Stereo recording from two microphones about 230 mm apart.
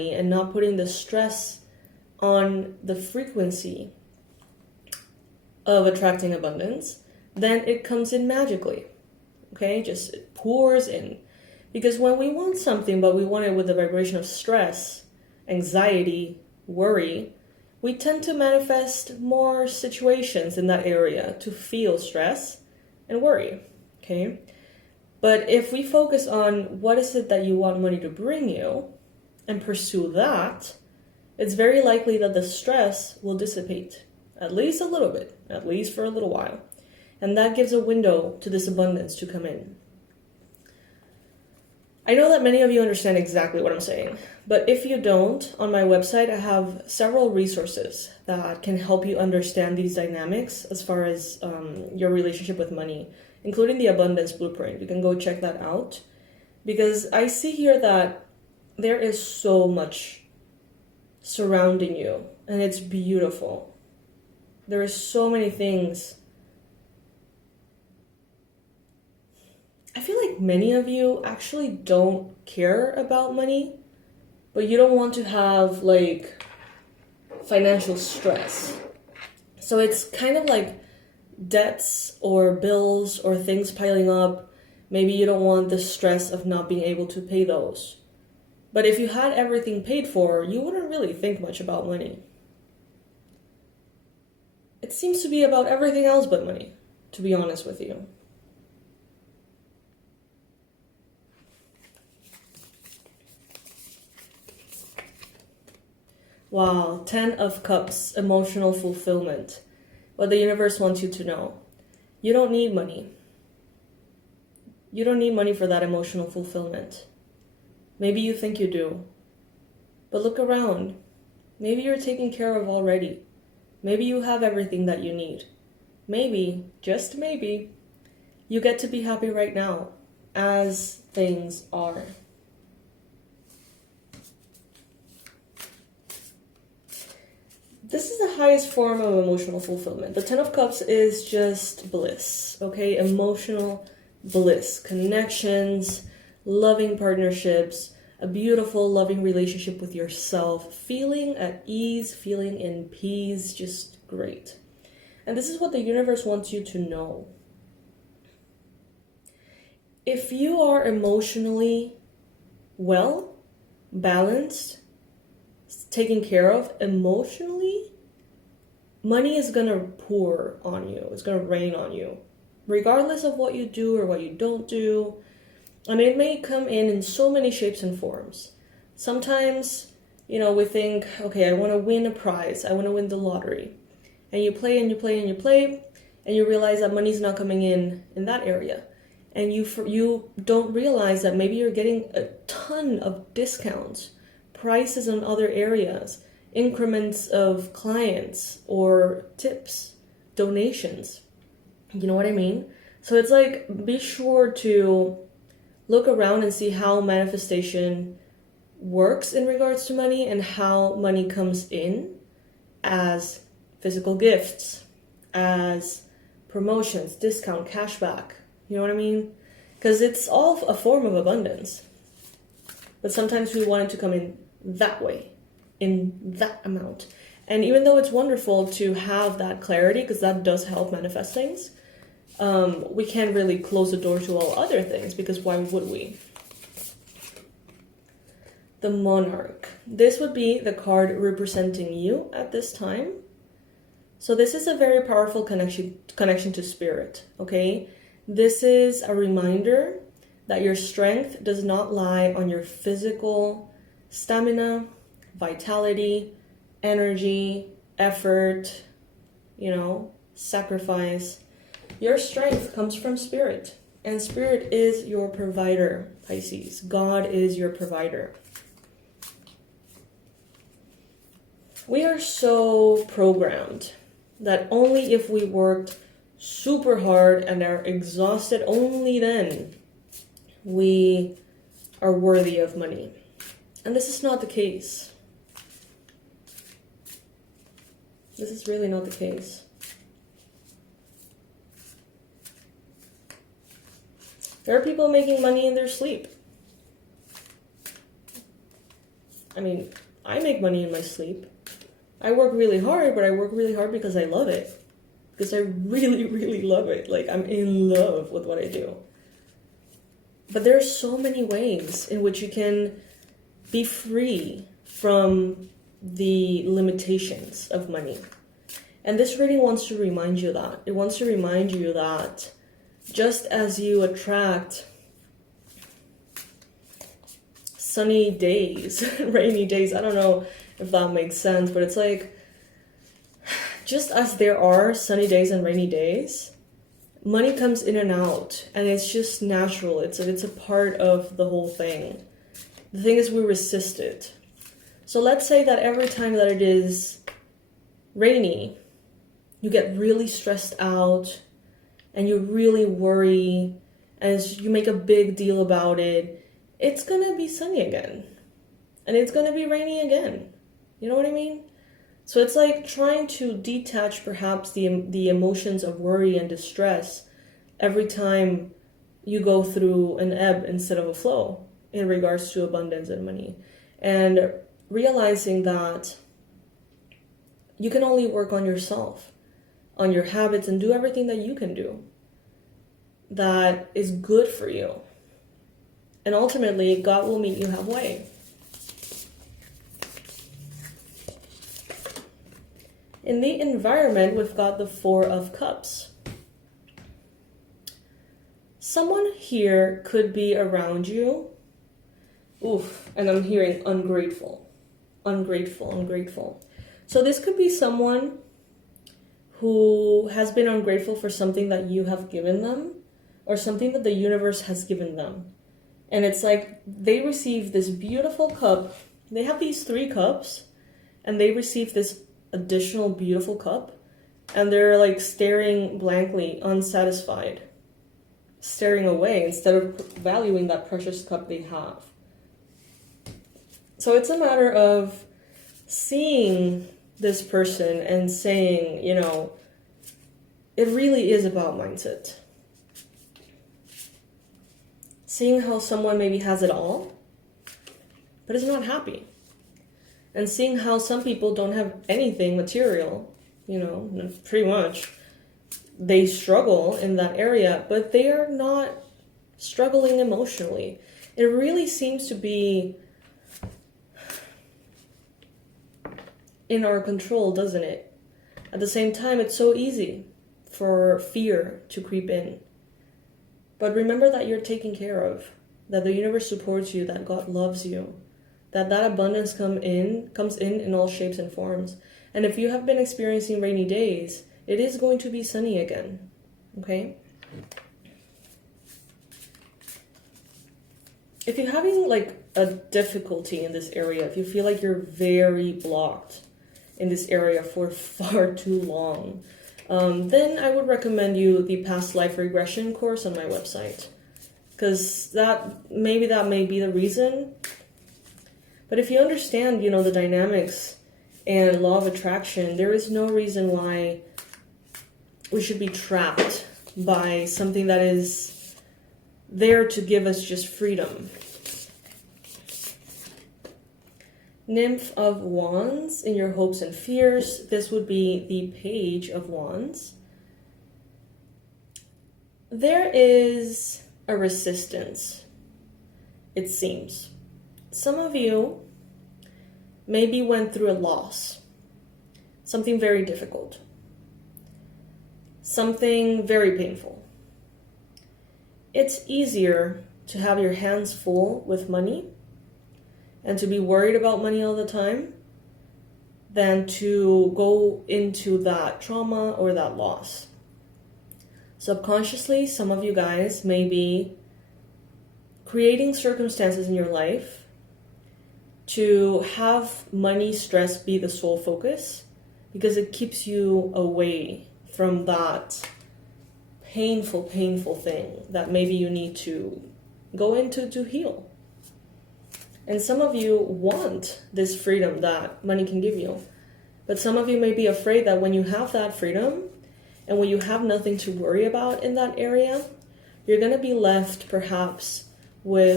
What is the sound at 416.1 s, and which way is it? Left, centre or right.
A woman's voice, right.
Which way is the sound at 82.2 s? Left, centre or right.
Right.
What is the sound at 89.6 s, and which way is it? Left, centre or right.
A woman's voice, right.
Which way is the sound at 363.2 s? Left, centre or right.
Right.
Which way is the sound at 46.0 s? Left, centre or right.
Right.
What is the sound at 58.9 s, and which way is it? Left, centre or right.
Speech, right.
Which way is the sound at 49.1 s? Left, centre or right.
Right.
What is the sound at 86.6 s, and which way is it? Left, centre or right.
A woman's voice, right.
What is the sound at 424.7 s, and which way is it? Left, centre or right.
Speech, right.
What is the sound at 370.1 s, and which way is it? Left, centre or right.
Speech, right.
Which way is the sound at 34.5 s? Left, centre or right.
Right.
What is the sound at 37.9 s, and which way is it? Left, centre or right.
A woman's voice, right.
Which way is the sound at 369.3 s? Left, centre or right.
Right.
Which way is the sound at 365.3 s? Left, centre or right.
Right.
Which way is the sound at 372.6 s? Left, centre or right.
Right.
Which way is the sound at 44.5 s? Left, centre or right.
Right.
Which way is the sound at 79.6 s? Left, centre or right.
Right.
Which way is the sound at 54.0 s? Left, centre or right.
Right.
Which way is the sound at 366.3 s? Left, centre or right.
Right.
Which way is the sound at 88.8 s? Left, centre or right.
Right.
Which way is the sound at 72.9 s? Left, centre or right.
Right.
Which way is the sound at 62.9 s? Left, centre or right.
Right.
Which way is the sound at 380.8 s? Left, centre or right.
Right.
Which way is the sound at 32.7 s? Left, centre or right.
Right.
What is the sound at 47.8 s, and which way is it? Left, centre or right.
Speech, right.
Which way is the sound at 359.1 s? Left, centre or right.
Right.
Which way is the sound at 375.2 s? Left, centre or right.
Right.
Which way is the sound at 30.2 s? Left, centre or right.
Right.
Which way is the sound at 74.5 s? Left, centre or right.
Right.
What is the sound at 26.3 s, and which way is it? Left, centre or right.
A woman's voice, right.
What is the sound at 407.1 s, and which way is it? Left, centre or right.
Speech, right.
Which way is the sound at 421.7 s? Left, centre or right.
Right.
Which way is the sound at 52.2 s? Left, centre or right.
Right.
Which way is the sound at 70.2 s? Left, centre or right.
Right.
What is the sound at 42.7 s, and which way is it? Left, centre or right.
A woman's voice, right.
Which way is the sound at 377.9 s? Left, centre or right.
Right.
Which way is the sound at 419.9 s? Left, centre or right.
Right.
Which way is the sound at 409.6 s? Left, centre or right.
Right.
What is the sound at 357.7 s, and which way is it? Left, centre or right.
Speech, right.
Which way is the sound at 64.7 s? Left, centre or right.
Right.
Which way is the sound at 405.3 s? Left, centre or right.
Right.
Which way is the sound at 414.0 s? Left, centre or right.
Right.